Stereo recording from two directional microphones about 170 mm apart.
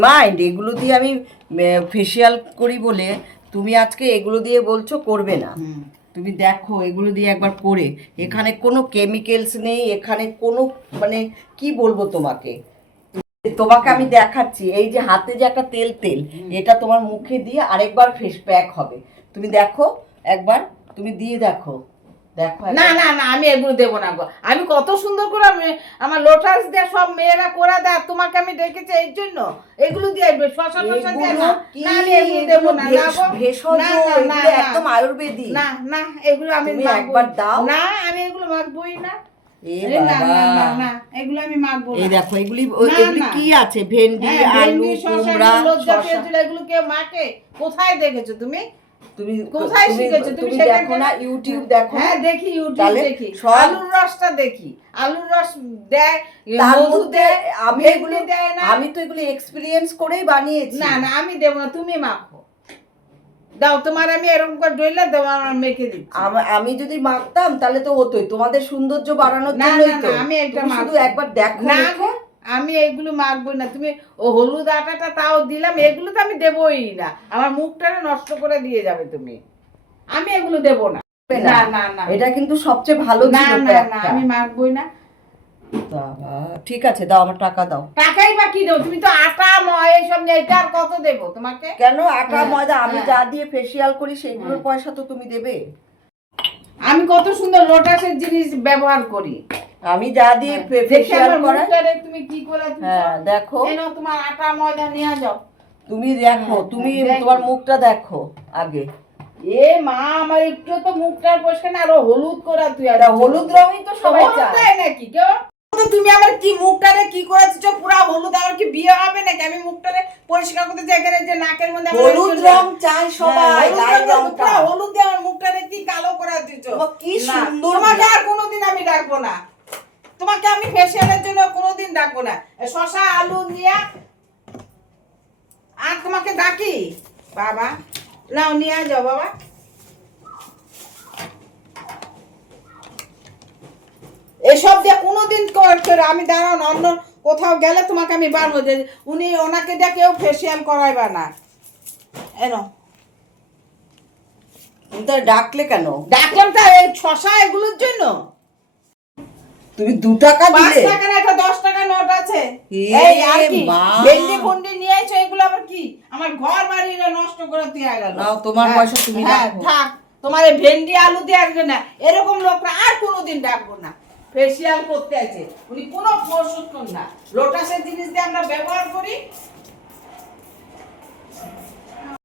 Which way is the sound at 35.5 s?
15° right (ahead or behind).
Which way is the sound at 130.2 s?
5° right (ahead or behind).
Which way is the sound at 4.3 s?
25° right (ahead or behind).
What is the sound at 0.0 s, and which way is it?
Speech, 10° right (ahead or behind).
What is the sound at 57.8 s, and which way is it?
A woman's voice, 20° right (ahead or behind).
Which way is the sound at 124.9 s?
15° right (ahead or behind).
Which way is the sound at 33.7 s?
20° right (ahead or behind).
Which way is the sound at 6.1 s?
90° right.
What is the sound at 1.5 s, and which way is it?
Speech, 55° right (ahead or behind).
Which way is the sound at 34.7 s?
Centre (ahead or behind).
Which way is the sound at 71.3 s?
10° right (ahead or behind).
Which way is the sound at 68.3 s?
25° right (ahead or behind).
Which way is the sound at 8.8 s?
90° right.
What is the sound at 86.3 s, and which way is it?
A woman's voice, 55° right (ahead or behind).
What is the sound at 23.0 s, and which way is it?
A woman's voice, 15° right (ahead or behind).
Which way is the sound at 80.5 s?
20° right (ahead or behind).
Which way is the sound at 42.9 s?
30° right (ahead or behind).